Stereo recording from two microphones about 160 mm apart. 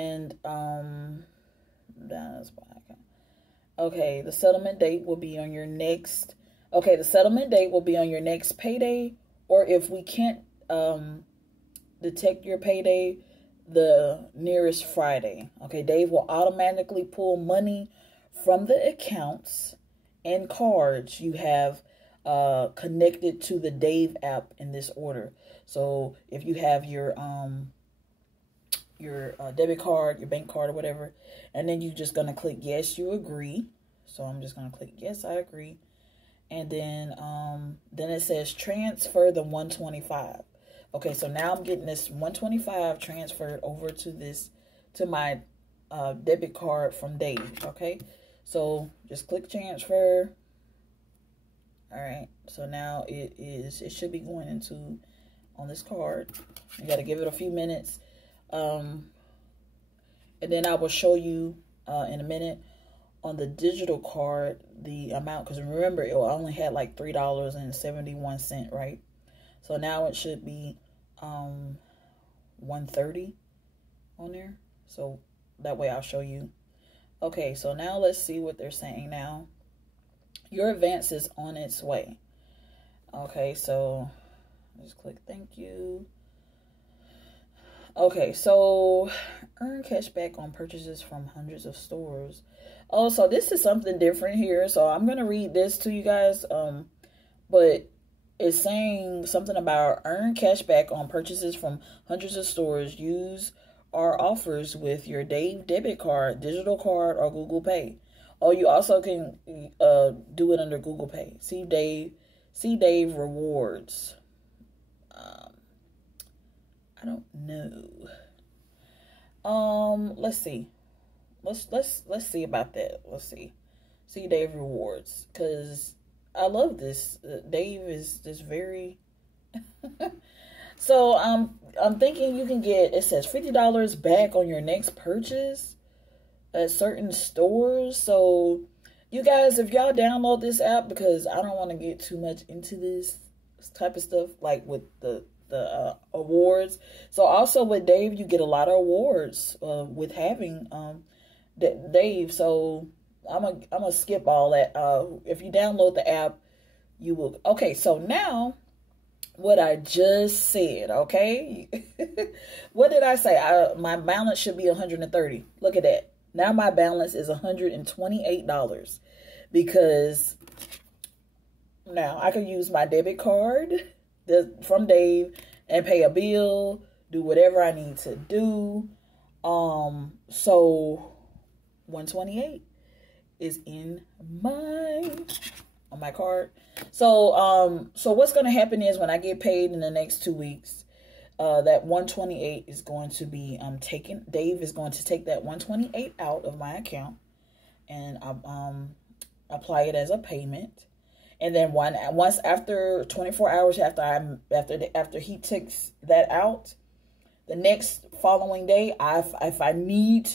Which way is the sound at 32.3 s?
10° left (ahead or behind).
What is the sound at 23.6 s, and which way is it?
Speech, 5° left (ahead or behind).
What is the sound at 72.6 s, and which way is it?
Speech, 5° right (ahead or behind).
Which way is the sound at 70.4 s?
5° left (ahead or behind).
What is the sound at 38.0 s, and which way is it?
Speech, 5° left (ahead or behind).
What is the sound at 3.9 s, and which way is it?
Speech, centre (ahead or behind).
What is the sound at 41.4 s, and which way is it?
Speech, 5° left (ahead or behind).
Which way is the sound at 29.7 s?
30° left (ahead or behind).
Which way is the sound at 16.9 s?
Centre (ahead or behind).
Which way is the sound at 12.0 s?
5° right (ahead or behind).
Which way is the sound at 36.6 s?
10° left (ahead or behind).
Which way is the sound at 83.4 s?
Centre (ahead or behind).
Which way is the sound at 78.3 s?
5° right (ahead or behind).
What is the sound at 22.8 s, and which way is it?
Speech, 10° left (ahead or behind).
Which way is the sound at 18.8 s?
Centre (ahead or behind).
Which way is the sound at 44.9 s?
Centre (ahead or behind).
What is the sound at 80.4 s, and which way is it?
Speech, 30° left (ahead or behind).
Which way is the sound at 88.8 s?
Centre (ahead or behind).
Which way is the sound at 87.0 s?
5° right (ahead or behind).